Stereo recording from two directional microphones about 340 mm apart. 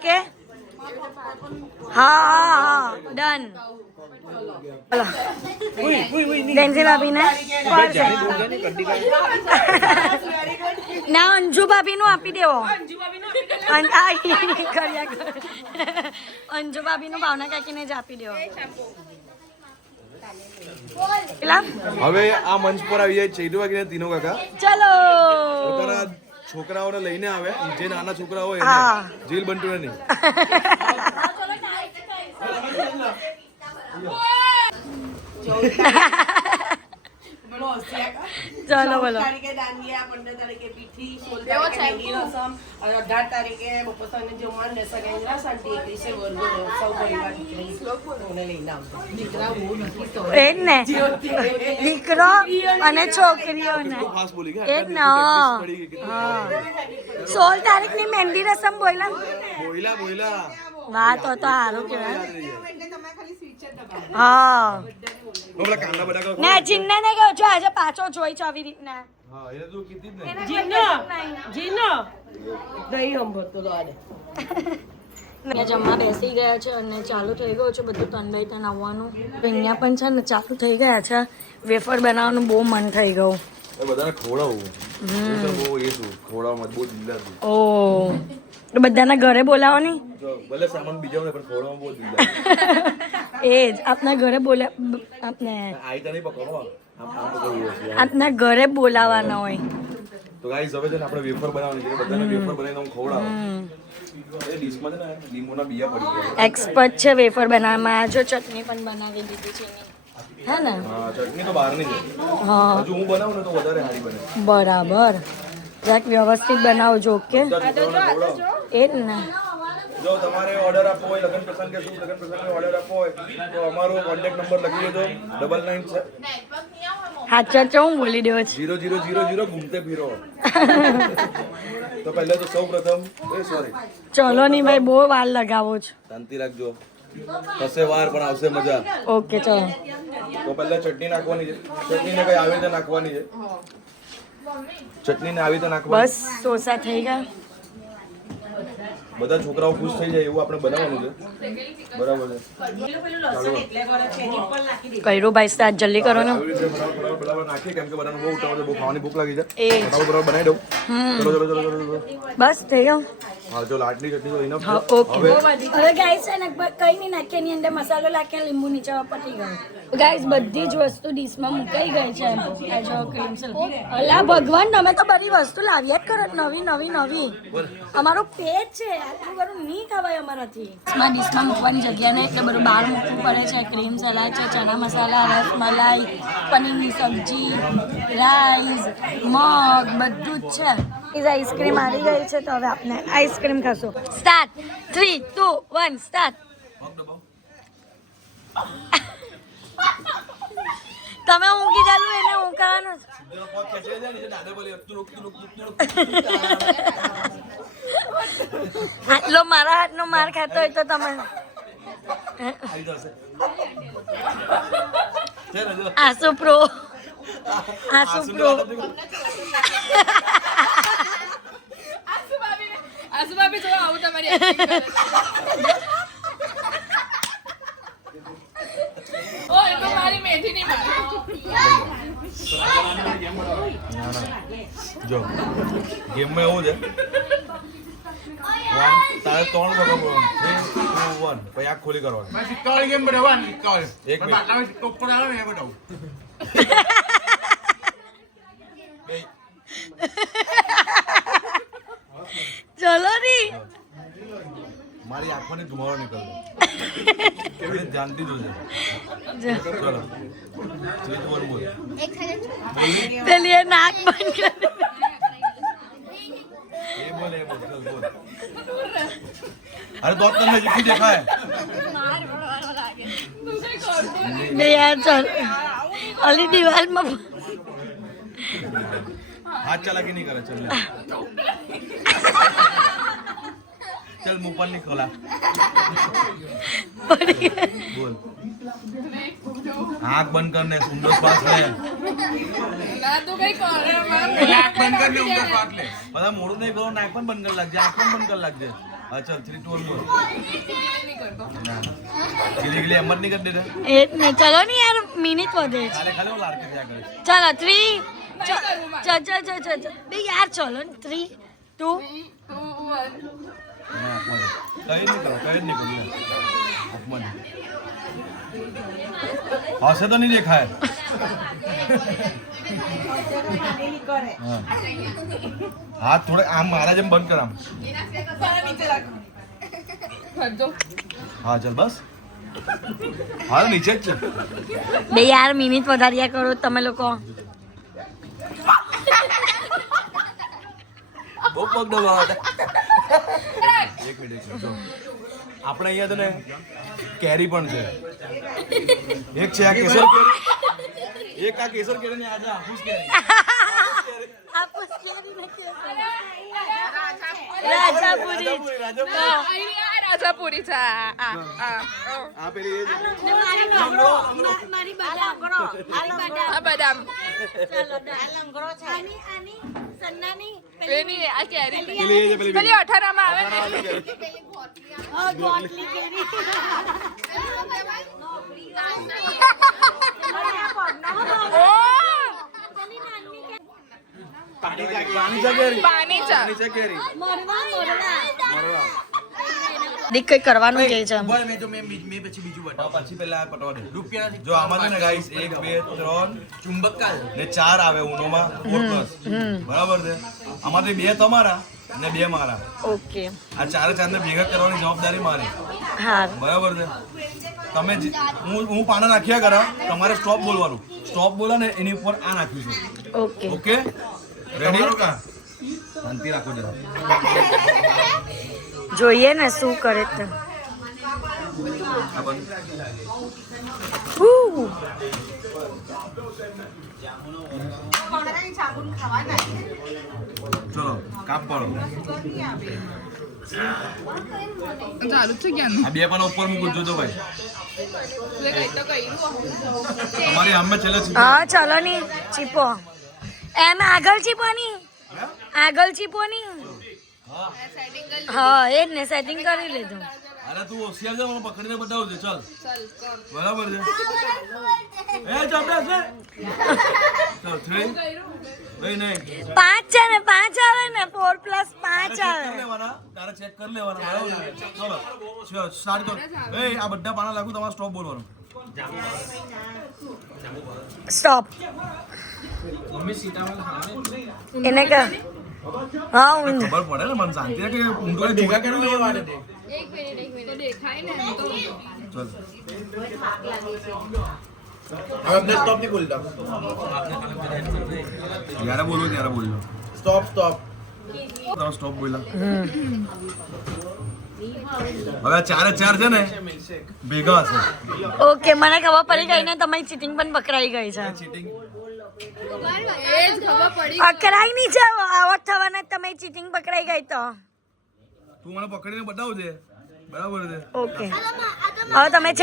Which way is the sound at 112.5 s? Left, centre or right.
Centre.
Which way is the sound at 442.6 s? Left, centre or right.
Centre.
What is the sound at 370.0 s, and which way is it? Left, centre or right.
Speech, right.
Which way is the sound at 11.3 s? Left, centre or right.
Centre.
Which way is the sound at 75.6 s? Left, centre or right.
Centre.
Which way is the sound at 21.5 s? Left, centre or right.
Centre.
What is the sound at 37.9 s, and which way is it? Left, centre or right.
A man's voice, centre.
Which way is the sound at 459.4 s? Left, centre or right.
Centre.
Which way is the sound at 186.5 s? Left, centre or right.
Centre.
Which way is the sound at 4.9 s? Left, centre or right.
Centre.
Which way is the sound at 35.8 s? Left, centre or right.
Centre.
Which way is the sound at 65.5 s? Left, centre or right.
Right.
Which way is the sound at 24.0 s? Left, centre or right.
Centre.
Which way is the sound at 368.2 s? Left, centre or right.
Left.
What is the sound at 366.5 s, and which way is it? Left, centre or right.
Speech, centre.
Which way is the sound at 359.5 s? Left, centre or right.
Left.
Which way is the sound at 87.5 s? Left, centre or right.
Centre.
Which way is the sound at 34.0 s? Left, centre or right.
Centre.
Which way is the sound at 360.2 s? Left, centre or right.
Centre.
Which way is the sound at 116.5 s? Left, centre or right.
Centre.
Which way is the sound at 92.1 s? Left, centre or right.
Centre.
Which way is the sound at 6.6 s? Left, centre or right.
Centre.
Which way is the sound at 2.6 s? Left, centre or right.
Centre.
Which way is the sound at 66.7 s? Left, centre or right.
Centre.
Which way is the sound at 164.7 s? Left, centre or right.
Centre.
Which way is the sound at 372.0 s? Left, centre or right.
Centre.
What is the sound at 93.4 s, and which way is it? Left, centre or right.
Speech, centre.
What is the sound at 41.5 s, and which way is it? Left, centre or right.
Speech, centre.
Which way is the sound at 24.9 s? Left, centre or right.
Centre.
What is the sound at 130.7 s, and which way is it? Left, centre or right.
Speech, right.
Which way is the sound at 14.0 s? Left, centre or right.
Centre.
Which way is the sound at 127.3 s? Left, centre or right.
Centre.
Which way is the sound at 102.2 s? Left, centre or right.
Centre.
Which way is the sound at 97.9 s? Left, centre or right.
Centre.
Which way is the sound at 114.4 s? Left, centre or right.
Centre.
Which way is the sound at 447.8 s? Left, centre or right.
Left.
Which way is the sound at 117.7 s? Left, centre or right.
Right.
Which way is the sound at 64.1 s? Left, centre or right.
Centre.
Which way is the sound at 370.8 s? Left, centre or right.
Centre.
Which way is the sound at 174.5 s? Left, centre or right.
Centre.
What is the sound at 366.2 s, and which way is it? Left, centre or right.
Speech, right.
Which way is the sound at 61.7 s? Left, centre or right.
Centre.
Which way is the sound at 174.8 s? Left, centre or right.
Centre.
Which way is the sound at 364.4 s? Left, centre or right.
Centre.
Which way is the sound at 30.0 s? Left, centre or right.
Centre.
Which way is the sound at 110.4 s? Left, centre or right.
Centre.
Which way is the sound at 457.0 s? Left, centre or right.
Right.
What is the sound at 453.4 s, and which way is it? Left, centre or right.
Speech, right.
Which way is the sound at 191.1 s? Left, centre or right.
Centre.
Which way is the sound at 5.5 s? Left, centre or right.
Centre.